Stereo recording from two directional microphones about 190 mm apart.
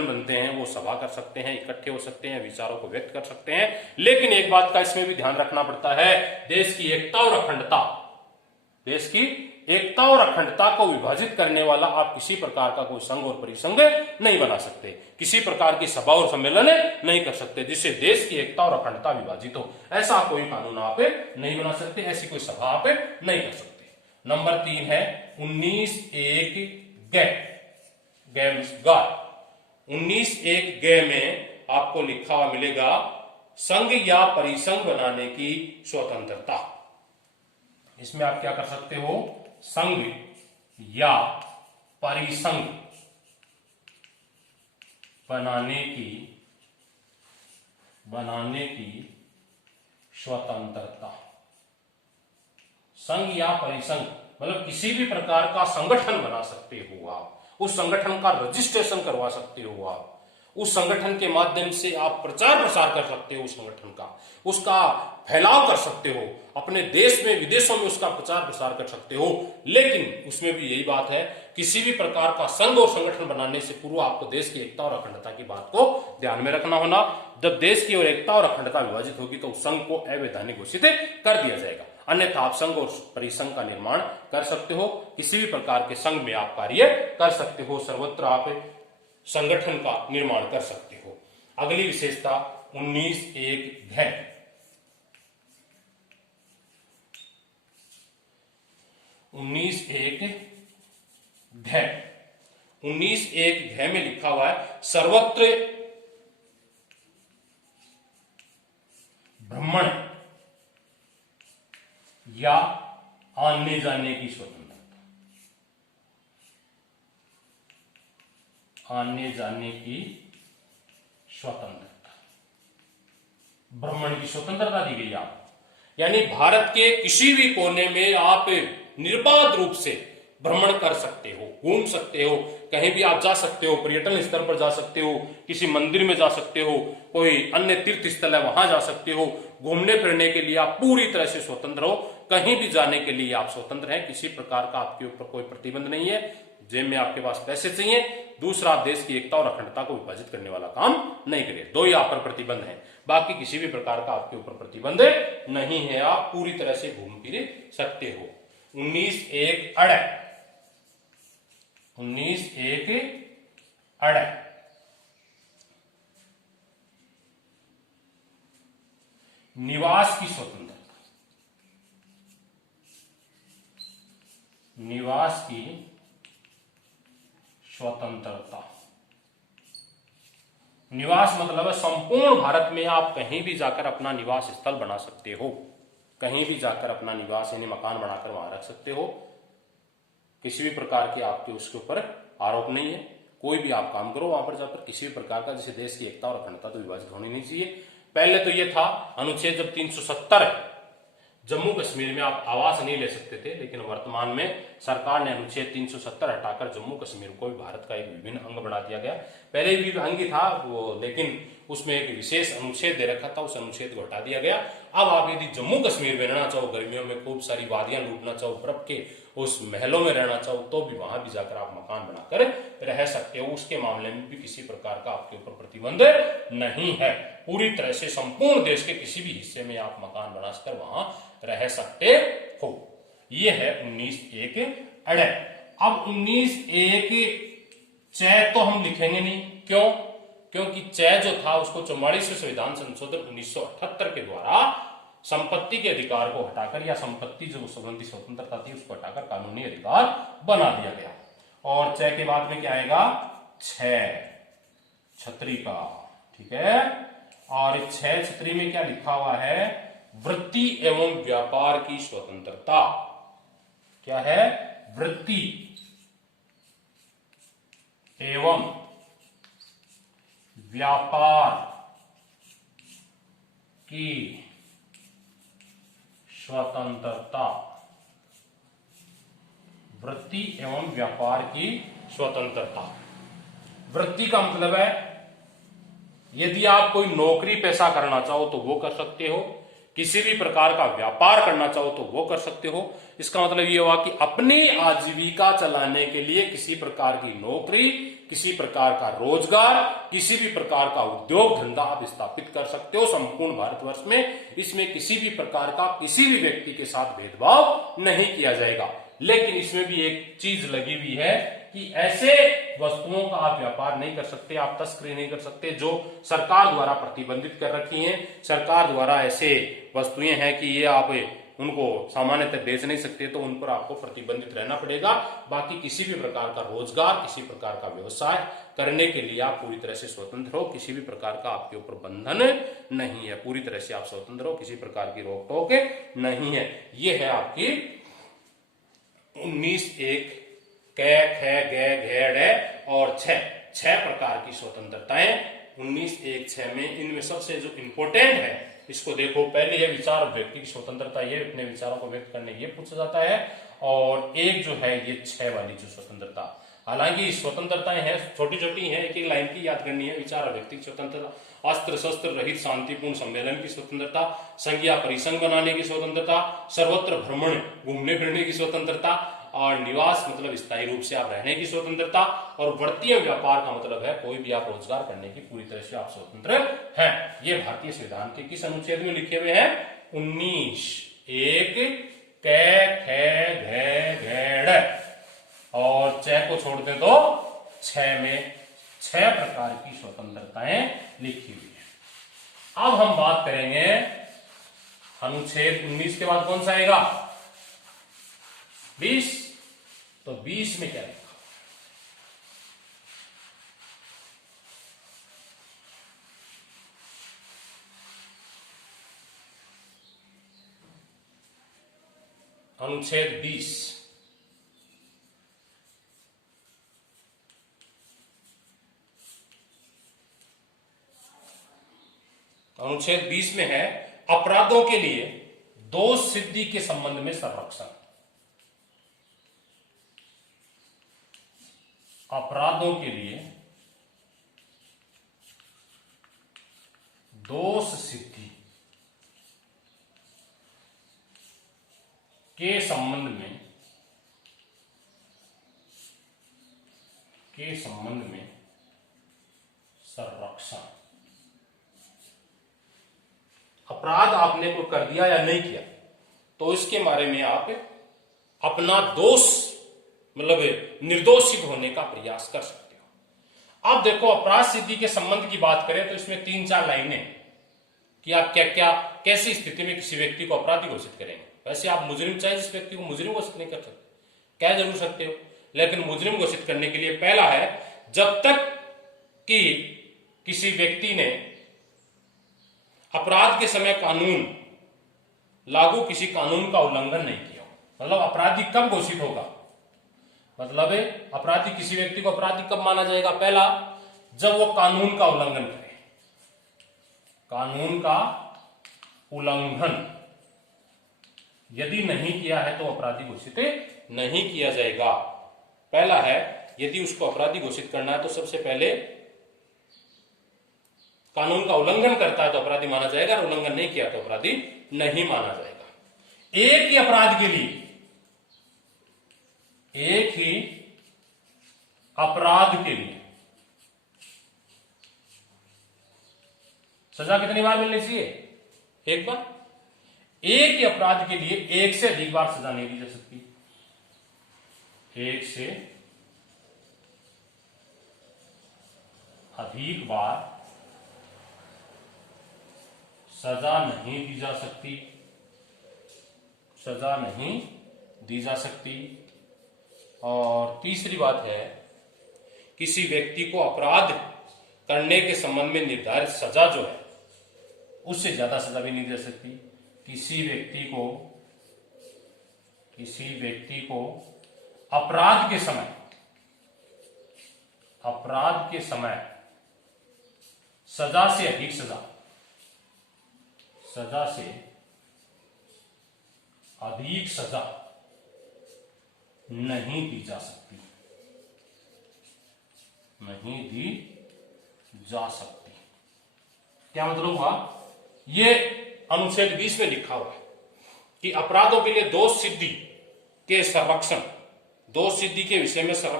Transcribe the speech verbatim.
बनते हैं वो सभा कर सकते हैं, इकट्ठे हो सकते हैं, विचारों को व्यक्त कर सकते हैं, लेकिन एक बात का इसमें भी ध्यान रखना पड़ता है, देश की एकता और अखंडता, देश की एकता और अखंडता को विभाजित करने वाला आप किसी प्रकार का कोई संघ और परिसंघ नहीं बना सकते, किसी प्रकार की सभा और सम्मेलन नहीं कर सकते जिससे देश की एकता और अखंडता विभाजित हो। ऐसा कोई कानून आप नहीं बना सकते, ऐसी कोई सभा आप नहीं कर सकते। नंबर तीन है उन्नीस एक गे उन्नीस एक गे में आपको लिखा हुआ मिलेगा संघ या परिसंघ बनाने की स्वतंत्रता। इसमें आप क्या कर सकते हो, संघ या परिसंघ बनाने की बनाने की स्वतंत्रता। संघ या परिसंघ मतलब किसी भी प्रकार का संगठन बना सकते हो आप, उस संगठन का रजिस्ट्रेशन करवा सकते हो आप, उस संगठन के माध्यम से आप प्रचार प्रसार कर सकते हो, उस संगठन का उसका फैलाव कर सकते हो, अपने देश में विदेशों में उसका प्रचार प्रसार कर सकते हो। लेकिन उसमें भी यही बात है, किसी भी प्रकार का संघ और संगठन बनाने से पूर्व आपको देश की एकता और अखंडता की बात को ध्यान में रखना होना। जब देश की और एकता और अखंडता विभाजित होगी तो उस संघ को अवैधानिक घोषित कर दिया जाएगा, अन्यथा आप संघ और परिसंघ का निर्माण कर सकते हो, किसी भी प्रकार के संघ में आप कार्य कर सकते हो, सर्वत्र आप संगठन का निर्माण कर सकते हो। अगली विशेषता उन्नीस एक है, उन्नीस एक घ उन्नीस एक घ में लिखा हुआ है सर्वत्र भ्रमण या आने जाने की स्वतंत्रता, आने जाने की स्वतंत्रता, भ्रमण की स्वतंत्रता दी गई आप, यानी भारत के किसी भी कोने में आप निर्बाध रूप से भ्रमण कर सकते हो, घूम सकते हो, कहीं भी आप जा सकते हो, पर्यटन स्थल पर जा सकते हो, किसी मंदिर में जा सकते हो, कोई अन्य तीर्थ स्थल है वहां जा सकते हो, घूमने फिरने के लिए आप पूरी तरह से स्वतंत्र हो, कहीं भी जाने के लिए आप स्वतंत्र हैं, किसी प्रकार का आपके ऊपर कोई प्रतिबंध नहीं है। जेब में आपके पास पैसे चाहिए, दूसरा देश की एकता और अखंडता को विभाजित करने वाला काम नहीं करे, दो ही आप पर प्रतिबंध है, बाकी किसी भी प्रकार का आपके ऊपर प्रतिबंध नहीं है, आप पूरी तरह से घूम फिर सकते हो। उन्नीस एक अड़ उन्नीस एक अड़ निवास की स्वतंत्रता, निवास की स्वतंत्रता। निवास मतलब है संपूर्ण भारत में आप कहीं भी जाकर अपना निवास स्थल बना सकते हो, कहीं भी जाकर अपना निवास यानी मकान बनाकर वहां रख सकते हो। किसी भी प्रकार के आपके उसके ऊपर आरोप नहीं है, कोई भी आप काम करो वहां पर जाकर किसी भी प्रकार का, जिसे देश की एकता और अखंडता तो विभाजित होनी नहीं चाहिए। पहले तो ये था अनुच्छेद जब तीन सौ सत्तर जम्मू कश्मीर में आप आवास नहीं ले सकते थे, लेकिन वर्तमान में सरकार ने अनुच्छेद तीन सौ सत्तर हटाकर जम्मू कश्मीर को भी भारत का एक विभिन्न अंग बना दिया गया। पहले भी अंग ही था वो, लेकिन उसमें एक विशेष अनुच्छेद दे रखा था, उस अनुच्छेद को हटा दिया गया। अब आप यदि जम्मू कश्मीर में रहना चाहो, गर्मियों में खूब सारी वादियां लूटना चाहो, बर्फ के उस महलों में रहना चाहो, तो भी वहां भी जाकर आप मकान बनाकर रह सकते हो। उसके मामले में भी किसी प्रकार का आपके ऊपर प्रतिबंध नहीं है। पूरी तरह से संपूर्ण देश के किसी भी हिस्से में आप मकान बनाकर वहां रह सकते हो। ये है उन्नीस एक अड़े। अब उन्नीस एक चय तो हम लिखेंगे नहीं, क्यों? क्योंकि चय जो था उसको चौवालीसवें संविधान संशोधन उन्नीस सौ अठहत्तर के द्वारा संपत्ति के अधिकार को हटाकर, या संपत्ति जो संबंधी स्वतंत्रता थी उसको हटाकर कानूनी अधिकार बना दिया गया। और चय के बाद में क्या आएगा? छह छतरी का, ठीक है। और छह छतरी में क्या लिखा हुआ है? वृत्ति एवं व्यापार की स्वतंत्रता। क्या है? वृत्ति एवं व्यापार की स्वतंत्रता। वृत्ति एवं व्यापार की स्वतंत्रता। वृत्ति का मतलब है यदि आप कोई नौकरी पेशा करना चाहो तो वो कर सकते हो, किसी भी प्रकार का व्यापार करना चाहो तो वो कर सकते हो। इसका मतलब ये हुआ कि अपनी आजीविका चलाने के लिए किसी प्रकार की नौकरी, किसी प्रकार का रोजगार, किसी भी प्रकार का उद्योग धंधा आप स्थापित कर सकते हो संपूर्ण भारतवर्ष में। इसमें किसी भी प्रकार का किसी भी व्यक्ति के साथ भेदभाव नहीं किया जाएगा। लेकिन इसमें भी एक चीज लगी हुई है कि ऐसे वस्तुओं का आप व्यापार नहीं कर सकते, आप तस्करी नहीं कर सकते जो सरकार द्वारा प्रतिबंधित कर रखी हैं। सरकार द्वारा ऐसे वस्तुएं हैं कि ये आप उनको सामान्यतः बेच नहीं सकते, तो उन पर आपको प्रतिबंधित रहना पड़ेगा। बाकी किसी भी प्रकार का रोजगार, किसी प्रकार का व्यवसाय करने के लिए आप पूरी तरह से स्वतंत्र हो। किसी भी प्रकार का आपके ऊपर बंधन नहीं है, पूरी तरह से आप स्वतंत्र हो, किसी प्रकार की रोक टोक नहीं है। ये है आपकी उन्नीस एक कै ख ग घ और छह छह प्रकार की स्वतंत्रताएं उन्नीस एक छह में। इनमें सबसे जो इंपोर्टेंट है इसको देखो, पहले है विचार व्यक्ति की स्वतंत्रता, ये अपने विचारों को व्यक्त करने ये पूछा जाता है। और एक जो है ये छह वाली जो स्वतंत्रता, हालांकि स्वतंत्रताएं हैं छोटी छोटी हैं, एक एक लाइन की याद करनी है। विचार व्यक्ति की स्वतंत्रता, अस्त्र शस्त्र रहित शांतिपूर्ण सम्मेलन की स्वतंत्रता, संज्ञा परिसंघ बनाने की स्वतंत्रता, सर्वत्र भ्रमण घूमने फिरने की स्वतंत्रता, और निवास मतलब स्थायी रूप से आप रहने की स्वतंत्रता, और वर्तीय व्यापार का मतलब है कोई भी आप रोजगार करने की पूरी तरह से आप स्वतंत्र हैं। ये भारतीय संविधान के किस अनुच्छेद में लिखे हुए हैं? उन्नीस एक कै ख घ और च को छोड़ दे तो छह में छह प्रकार की स्वतंत्रताएं लिखी हुई है। अब हम बात करेंगे अनुच्छेद उन्नीस के बाद कौन सा आएगा? बीस। तो बीस में क्या लिखा? अनुच्छेद बीस, अनुच्छेद बीस में है अपराधों के लिए दोष सिद्धि के संबंध में संरक्षण। अपराधों के लिए दोष सिद्धि के संबंध में के संबंध में संरक्षण। अपराध आपने को कर दिया या नहीं किया, तो इसके बारे में आप अपना दोष मतलब निर्दोषित होने का प्रयास कर सकते हो। अब देखो, अपराध सिद्धि के संबंध की बात करें तो इसमें तीन चार लाइनें कि आप क्या क्या कैसी स्थिति में किसी व्यक्ति को अपराधी घोषित करेंगे। वैसे आप मुजरिम, चाहे जिस व्यक्ति को मुजरिम घोषित नहीं कर सकते, क्या जरूर सकते हो, लेकिन मुजरिम घोषित करने के लिए पहला है जब तक कि किसी व्यक्ति ने अपराध के समय कानून लागू किसी कानून का उल्लंघन नहीं किया। मतलब अपराधी कब घोषित होगा, मतलब अपराधी किसी व्यक्ति को अपराधी कब माना जाएगा? पहला, जब वो कानून का उल्लंघन करे, कानून का उल्लंघन यदि नहीं किया है तो अपराधी घोषित नहीं किया जाएगा। पहला है, यदि उसको अपराधी घोषित करना है तो सबसे पहले कानून का उल्लंघन करता है तो अपराधी माना जाएगा, और उल्लंघन नहीं किया तो अपराधी नहीं माना जाएगा। एक ही अपराध के लिए एक ही अपराध के लिए सजा कितनी बार मिलनी चाहिए? एक बार। एक ही अपराध के लिए एक से अधिक बार सजा नहीं दी जा सकती। एक से अधिक बार सजा नहीं दी जा सकती, सजा नहीं दी जा सकती। और तीसरी बात है, किसी व्यक्ति को अपराध करने के संबंध में निर्धारित सजा जो है उससे ज्यादा सजा भी नहीं दे सकती। किसी व्यक्ति को किसी व्यक्ति को अपराध के समय अपराध के समय सजा से अधिक सजा सजा से अधिक सजा नहीं दी जा सकती, नहीं दी जा सकती। क्या मतलब हुआ? ये अनुच्छेद बीस में लिखा हुआ है कि अपराधों के लिए दोष सिद्धि के संरक्षण, दोष सिद्धि के विषय में संरक्षण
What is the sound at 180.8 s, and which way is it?
A man's voice, 10° right (ahead or behind).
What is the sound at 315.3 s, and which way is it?
A man's voice, centre (ahead or behind).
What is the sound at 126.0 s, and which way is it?
A man's voice, 25° right (ahead or behind).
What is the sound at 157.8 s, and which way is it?
Speech, 45° right (ahead or behind).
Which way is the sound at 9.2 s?
15° left (ahead or behind).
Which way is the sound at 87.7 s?
20° right (ahead or behind).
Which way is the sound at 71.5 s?
30° right (ahead or behind).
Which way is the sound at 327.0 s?
25° right (ahead or behind).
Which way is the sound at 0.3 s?
15° left (ahead or behind).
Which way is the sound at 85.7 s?
5° left (ahead or behind).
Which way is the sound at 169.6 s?
15° right (ahead or behind).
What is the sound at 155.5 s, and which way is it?
Speech, 30° right (ahead or behind).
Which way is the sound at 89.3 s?
35° right (ahead or behind).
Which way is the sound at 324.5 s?
25° right (ahead or behind).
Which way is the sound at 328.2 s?
25° right (ahead or behind).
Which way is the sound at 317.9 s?
15° right (ahead or behind).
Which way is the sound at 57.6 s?
15° right (ahead or behind).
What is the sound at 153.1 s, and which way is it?
A man's voice, centre (ahead or behind).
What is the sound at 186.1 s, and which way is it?
A man's voice, 20° left (ahead or behind).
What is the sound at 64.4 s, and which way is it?
A man's voice, 20° right (ahead or behind).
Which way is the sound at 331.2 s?
10° right (ahead or behind).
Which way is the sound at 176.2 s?
5° left (ahead or behind).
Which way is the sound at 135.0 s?
Centre (ahead or behind).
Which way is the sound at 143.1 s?
10° left (ahead or behind).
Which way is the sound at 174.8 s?
5° right (ahead or behind).